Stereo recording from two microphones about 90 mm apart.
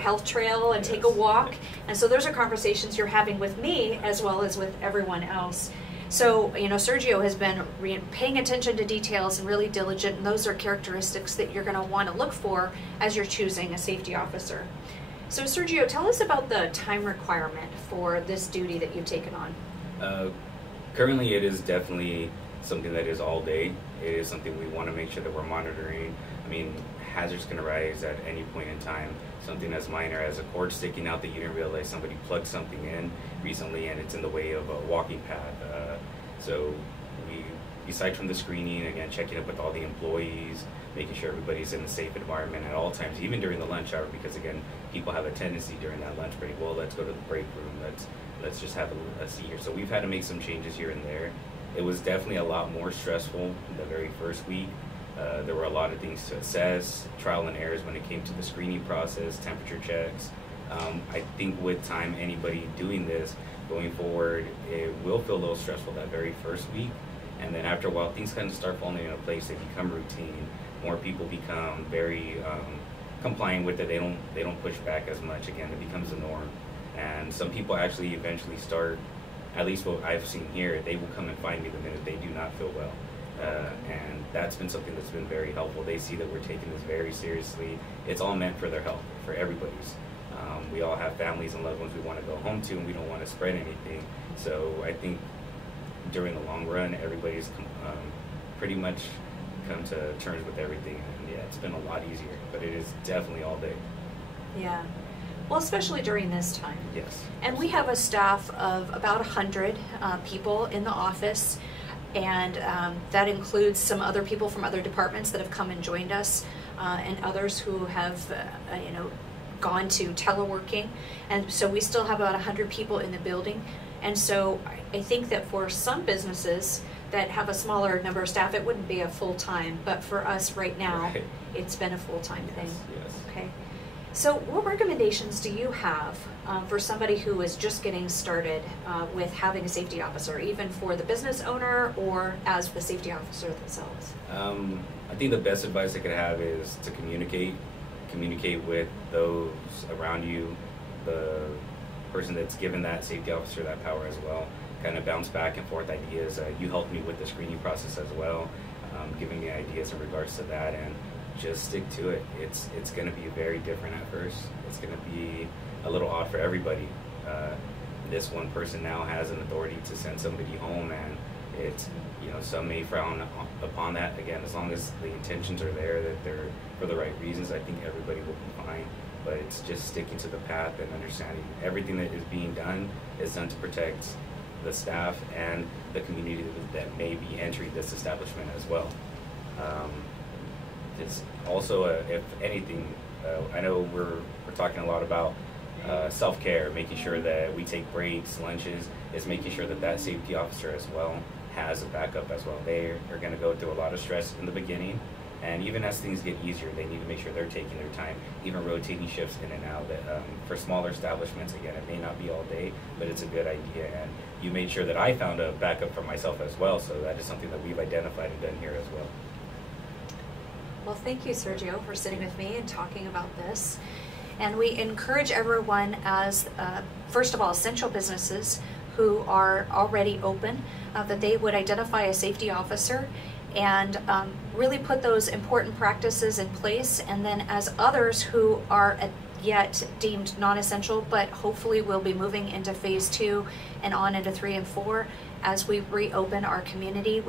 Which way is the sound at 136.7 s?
5° right (ahead or behind).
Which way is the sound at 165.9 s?
15° left (ahead or behind).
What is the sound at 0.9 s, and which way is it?
Speech, 20° right (ahead or behind).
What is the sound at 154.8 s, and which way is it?
Speech, 15° left (ahead or behind).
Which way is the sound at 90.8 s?
15° left (ahead or behind).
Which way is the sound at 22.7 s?
15° left (ahead or behind).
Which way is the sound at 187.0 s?
15° left (ahead or behind).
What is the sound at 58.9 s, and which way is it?
Speech, 15° left (ahead or behind).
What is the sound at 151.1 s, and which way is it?
Speech, 10° left (ahead or behind).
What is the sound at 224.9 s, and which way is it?
A woman's voice, 5° right (ahead or behind).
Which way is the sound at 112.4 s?
5° right (ahead or behind).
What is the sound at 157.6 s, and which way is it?
Air conditioning, 15° left (ahead or behind).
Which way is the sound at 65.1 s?
20° left (ahead or behind).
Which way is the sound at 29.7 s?
15° left (ahead or behind).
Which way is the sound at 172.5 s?
15° left (ahead or behind).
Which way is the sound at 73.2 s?
15° left (ahead or behind).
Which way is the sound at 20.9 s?
15° left (ahead or behind).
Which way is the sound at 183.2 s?
20° left (ahead or behind).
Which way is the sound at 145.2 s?
15° left (ahead or behind).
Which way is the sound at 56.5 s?
15° left (ahead or behind).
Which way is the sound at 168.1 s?
15° left (ahead or behind).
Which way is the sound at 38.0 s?
15° left (ahead or behind).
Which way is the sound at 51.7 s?
20° left (ahead or behind).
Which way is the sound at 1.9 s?
5° right (ahead or behind).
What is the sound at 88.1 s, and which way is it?
Speech, 15° left (ahead or behind).